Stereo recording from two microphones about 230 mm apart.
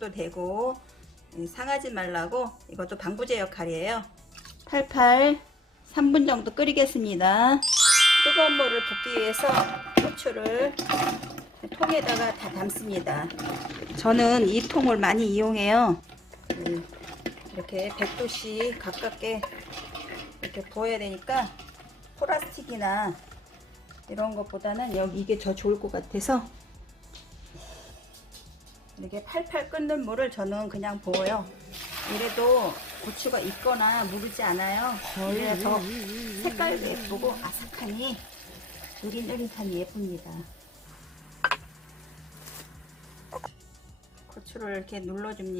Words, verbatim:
되고 상하지 말라고 이것도 방부제 역할이에요. 팔팔 삼 분 정도 끓이겠습니다. 뜨거운 물을 붓기 위해서 후추를 통에다가 다 담습니다. 저는 이 통을 많이 이용해요. 이렇게 백 도씨 가깝게 이렇게 부어야 되니까 플라스틱이나 이런 것보다는 여기 이게 더 좋을 것 같아서 이렇게 팔팔 끓는 물을 저는 그냥 부어요. 이래도 고추가 익거나 무르지 않아요. 그래서 색깔도 예쁘고 아삭하니 느릿느릿하니 예쁩니다. 고추를 이렇게 눌러줍니다.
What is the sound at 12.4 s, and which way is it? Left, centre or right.
Speech, centre.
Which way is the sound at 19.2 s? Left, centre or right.
Centre.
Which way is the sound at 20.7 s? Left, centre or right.
Centre.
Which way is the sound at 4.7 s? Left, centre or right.
Centre.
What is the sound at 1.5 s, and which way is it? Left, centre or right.
Speech, centre.